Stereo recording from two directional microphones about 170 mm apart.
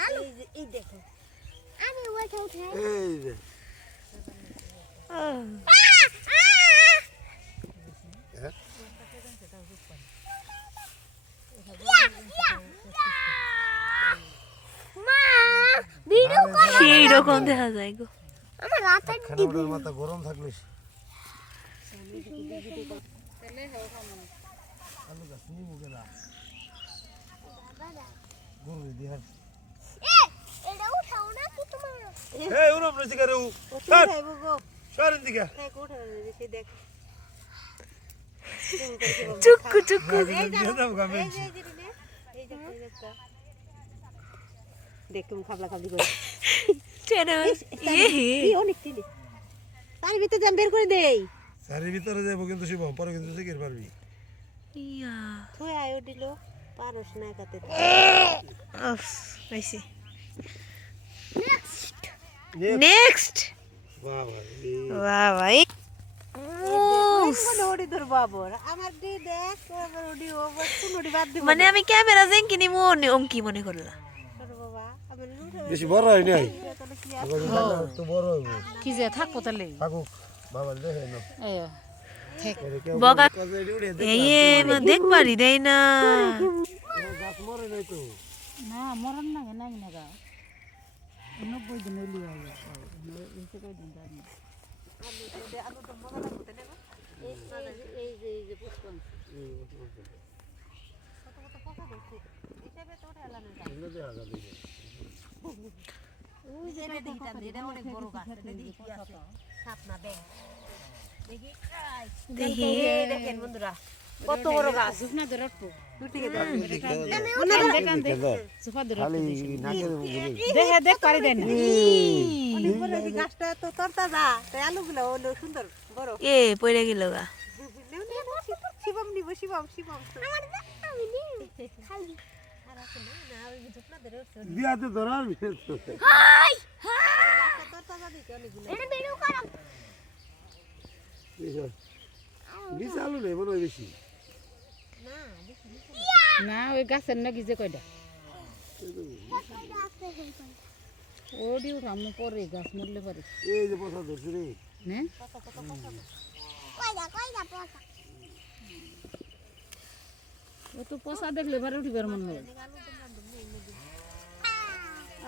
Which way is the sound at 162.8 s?
70° right (ahead or behind).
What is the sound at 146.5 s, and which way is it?
Speech, 70° left (ahead or behind).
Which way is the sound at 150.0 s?
35° right (ahead or behind).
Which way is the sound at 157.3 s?
5° right (ahead or behind).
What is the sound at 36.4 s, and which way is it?
Speech, 50° right (ahead or behind).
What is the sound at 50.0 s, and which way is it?
Speech, 45° right (ahead or behind).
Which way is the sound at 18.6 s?
15° right (ahead or behind).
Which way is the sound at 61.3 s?
90° right.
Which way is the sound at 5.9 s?
85° right.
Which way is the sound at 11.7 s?
Centre (ahead or behind).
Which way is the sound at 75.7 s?
65° right (ahead or behind).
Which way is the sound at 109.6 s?
15° right (ahead or behind).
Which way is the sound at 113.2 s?
5° right (ahead or behind).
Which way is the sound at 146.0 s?
30° right (ahead or behind).